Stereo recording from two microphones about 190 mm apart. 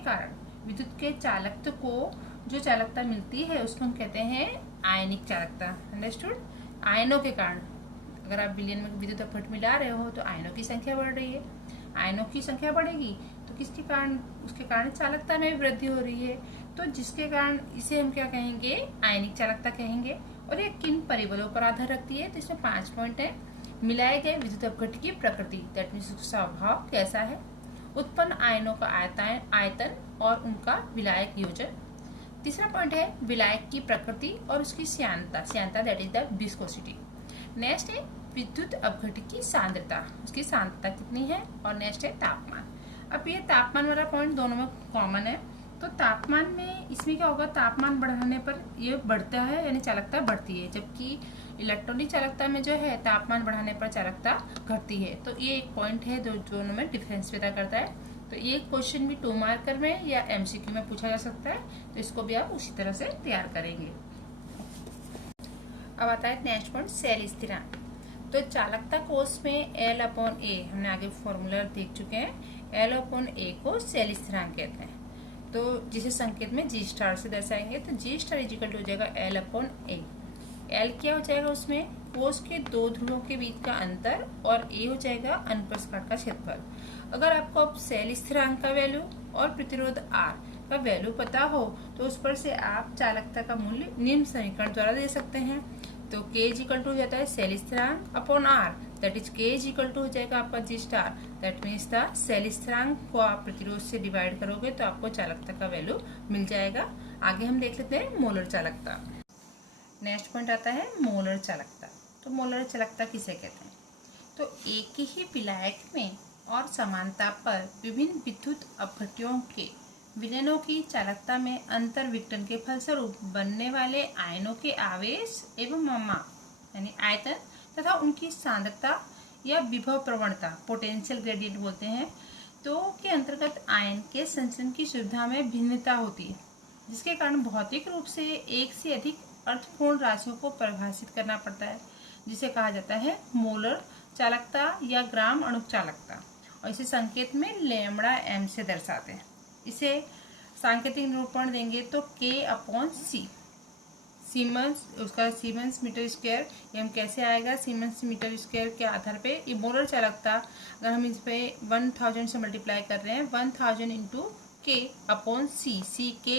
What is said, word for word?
कारण। विद्युत के चालकत्व को जो चालकता मिलती है उसको हम कहते हैं आयनिक चालकता। अंडरस्टूड? आयनों के कारण, अगर आप विलयन में विद्युत अपघट मिला रहे हो तो आयनों की संख्या बढ़ रही है। आयनों की संख्या बढ़ेगी तो किसके कारण? उसके कारण चालकता में भी वृद्धि हो रही है, तो जिसके कारण इसे हम क्या कहेंगे? आयनिक चालकता कहेंगे। और ये किन परिबलों पर आधार रखती है? तो इसमें पांच पॉइंट है। मिलाए गए विद्युत अपघट की प्रकृति, दैट मीन्स उसका स्वभाव कैसा है, उत्पन्न आयनों का आयतन आयतन और उनका विलायक योजन। तीसरा पॉइंट है विलायक की प्रकृति और उसकी श्यानता, श्यानता that is the viscosity. Next है विद्युत अपघट की सांद्रता, उसकी सांद्रता कितनी है। और नेक्स्ट है तापमान। अब ये तापमान वाला पॉइंट दोनों में कॉमन है, तो तापमान में इसमें क्या होगा? तापमान बढ़ाने पर ये बढ़ता है, यानी चालकता बढ़ती है, जबकि इलेक्ट्रॉनिक चालकता में जो है तापमान बढ़ाने पर चालकता घटती है। तो ये एक पॉइंट है जो दोनों में डिफरेंस पैदा करता है। तो ये क्वेश्चन भी टू मार्कर में या एमसीक्यू में पूछा जा सकता है, तो इसको भी आप उसी तरह से तैयार करेंगे। अब आता है नेक्स्ट पॉइंट, सेल स्थिरांक। तो चालकता कोष में एल अपॉन ए, हमने आगे फॉर्मूला देख चुके हैं, एल अपॉन ए को सेल स्थिरांक कहते हैं। तो जिसे संकेत में जी स्टार से दर्शाएंगे, तो जी स्टार इजिकल हो जाएगा एल अपॉन ए। एल क्या हो जाएगा? उसमें कोष के दो ध्रुवों के बीच का अंतर, और ए हो जाएगा अनुप्रस्थ काट का क्षेत्रफल। अगर आपको अब सेल स्थिरांक का वैल्यू और प्रतिरोध आर का वैल्यू पता हो तो उस पर से आप चालकता का मूल्य निम्न समीकरण द्वारा दे सकते हैं। तो के इजिकल टू हो जाता है सेल स्थिरांक अपॉन आर, दैट इज के इजिकल टू हो जाएगा आपका जी star, that means the cell स्थिरांक को आप प्रतिरोध से डिवाइड करोगे तो आपको चालकता का वैल्यू मिल जाएगा। आगे हम देख लेते हैं मोलर चालकता। नेक्स्ट पॉइंट आता है मोलर चालकता। तो मोलर चालकता किसे कहते हैं? तो एक ही विलायक में और समानता पर विभिन्न विद्युत अपघट्यों के विलयनों की चालकता में अंतर विघटन के फलस्वरूप बनने वाले आयनों के आवेश एवं माप यानी आयतन तथा उनकी सांद्रता या विभव प्रवणता, पोटेंशियल ग्रेडियंट बोलते हैं, तो के अंतर्गत आयन के संचरण की सुविधा में भिन्नता होती है, जिसके कारण भौतिक रूप से एक से अधिक अर्थपूर्ण राशियों को परिभाषित करना पड़ता है, जिसे कहा जाता है मोलर चालकता या ग्राम अणु चालकता। और इसे संकेत में लैम्बडा एम से दर्शाते हैं। इसे सांकेतिक निरूपण देंगे तो के अपॉन सी, सीमेंस, उसका सीमेंस मीटर स्क्वायर, ये हम कैसे आएगा? सीमेंस मीटर स्क्वायर के आधार पे ये मोलर चालकता, अगर हम इस पे वन थाउजेंड से मल्टीप्लाई कर रहे हैं, वन थाउजेंड इंटू के अपॉन सी, सी के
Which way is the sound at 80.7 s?
75° left (ahead or behind).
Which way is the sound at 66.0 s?
85° left.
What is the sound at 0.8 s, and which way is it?
A woman's voice, 65° left (ahead or behind).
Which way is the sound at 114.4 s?
70° left (ahead or behind).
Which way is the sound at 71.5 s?
75° left (ahead or behind).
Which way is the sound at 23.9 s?
65° left (ahead or behind).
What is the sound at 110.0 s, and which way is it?
A woman's voice, 70° left (ahead or behind).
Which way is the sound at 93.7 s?
75° left (ahead or behind).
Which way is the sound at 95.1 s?
75° left (ahead or behind).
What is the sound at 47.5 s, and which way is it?
A woman's voice, 65° left (ahead or behind).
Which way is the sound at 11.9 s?
65° left (ahead or behind).